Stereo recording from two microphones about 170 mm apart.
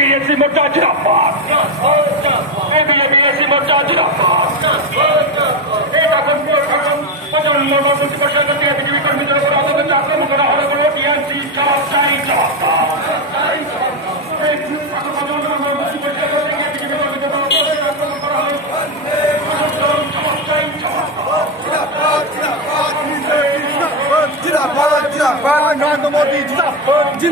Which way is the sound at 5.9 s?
25° right (ahead or behind).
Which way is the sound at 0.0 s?
40° right (ahead or behind).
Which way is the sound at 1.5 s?
35° right (ahead or behind).